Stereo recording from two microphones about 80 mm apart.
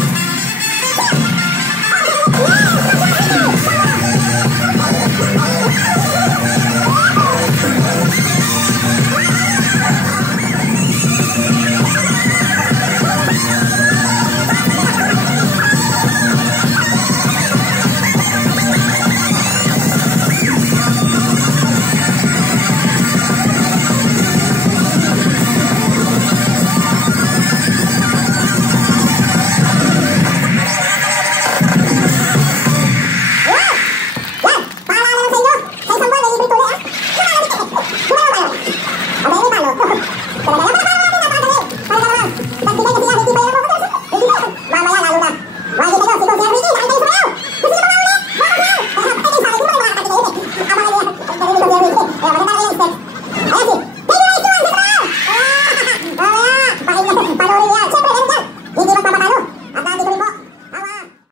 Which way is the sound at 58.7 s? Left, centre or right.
Right.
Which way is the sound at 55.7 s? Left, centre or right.
Right.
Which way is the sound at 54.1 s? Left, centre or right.
Right.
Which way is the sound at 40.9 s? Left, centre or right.
Right.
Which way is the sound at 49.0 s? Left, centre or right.
Right.